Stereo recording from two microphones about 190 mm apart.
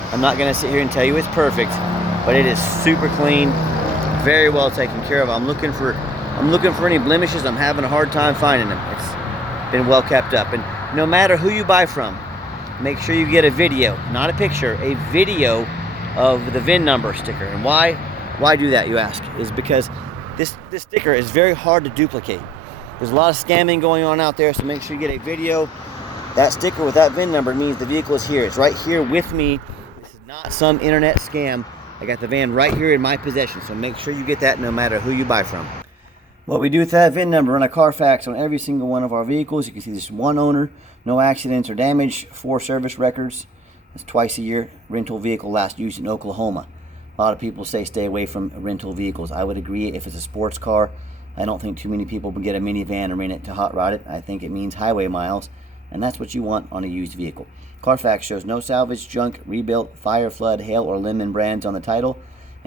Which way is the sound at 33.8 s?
30° right (ahead or behind).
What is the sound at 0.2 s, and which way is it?
Speech, 5° right (ahead or behind).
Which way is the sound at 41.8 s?
35° right (ahead or behind).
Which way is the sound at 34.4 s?
15° right (ahead or behind).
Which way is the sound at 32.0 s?
65° right (ahead or behind).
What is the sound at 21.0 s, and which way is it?
Speech, 35° right (ahead or behind).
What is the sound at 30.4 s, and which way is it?
Speech, 50° right (ahead or behind).